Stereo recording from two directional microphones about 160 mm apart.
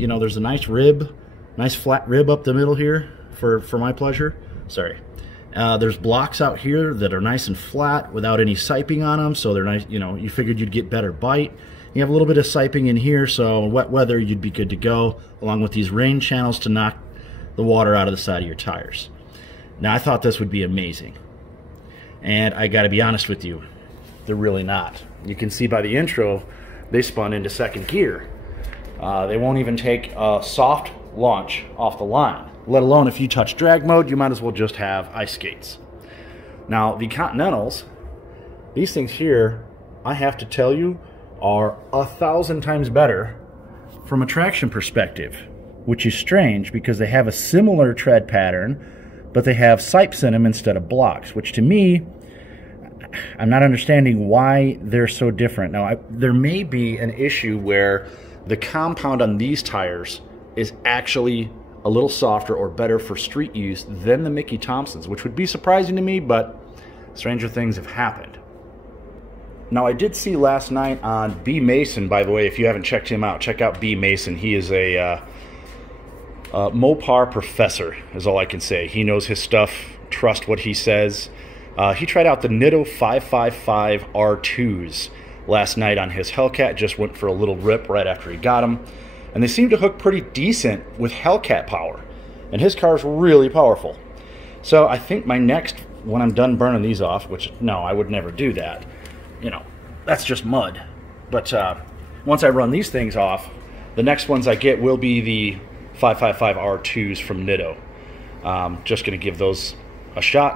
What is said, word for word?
you know, there's a nice rib, nice flat rib up the middle here for, for my pleasure. Sorry. Uh, there's blocks out here that are nice and flat without any siping on them, so they're nice. You know, you figured you'd get better bite. You have a little bit of siping in here, so wet weather you'd be good to go, along with these rain channels to knock the water out of the side of your tires. Now, I thought this would be amazing, and I got to be honest with you, they're really not. You can see by the intro, they spun into second gear. Uh, they won't even take a soft launch off the line. Let alone if you touch drag mode, you might as well just have ice skates. Now, the Continentals, these things here, I have to tell you, are a thousand times better from a traction perspective, which is strange because they have a similar tread pattern, but they have sipes in them instead of blocks, which to me, I'm not understanding why they're so different. Now, I, there may be an issue where the compound on these tires is actually a little softer or better for street use than the Mickey Thompsons, which would be surprising to me, but stranger things have happened. Now, I did see last night on B. Mason, by the way, if you haven't checked him out, check out B. Mason. He is a uh, uh, Mopar professor, is all I can say. He knows his stuff. Trust what he says. Uh, he tried out the Nitto five five five R twos last night on his Hellcat. Just went for a little rip right after he got them. And they seem to hook pretty decent with Hellcat power. And his car is really powerful. So I think my next, when I'm done burning these off, which, no, I would never do that. You know, that's just mud. But uh, once I run these things off, the next ones I get will be the five five five R twos from Nitto. Um, just going to give those a shot.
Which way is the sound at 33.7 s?
25° left (ahead or behind).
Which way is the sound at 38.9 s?
15° left (ahead or behind).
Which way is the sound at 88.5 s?
Centre (ahead or behind).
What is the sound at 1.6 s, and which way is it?
Speech, 50° left (ahead or behind).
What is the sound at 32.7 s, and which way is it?
Speech, 25° left (ahead or behind).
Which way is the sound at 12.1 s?
45° left (ahead or behind).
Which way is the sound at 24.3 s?
30° left (ahead or behind).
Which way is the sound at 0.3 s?
45° left (ahead or behind).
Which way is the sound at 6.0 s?
40° left (ahead or behind).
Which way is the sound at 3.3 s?
25° left (ahead or behind).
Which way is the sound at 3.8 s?
45° left (ahead or behind).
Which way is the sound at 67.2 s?
5° left (ahead or behind).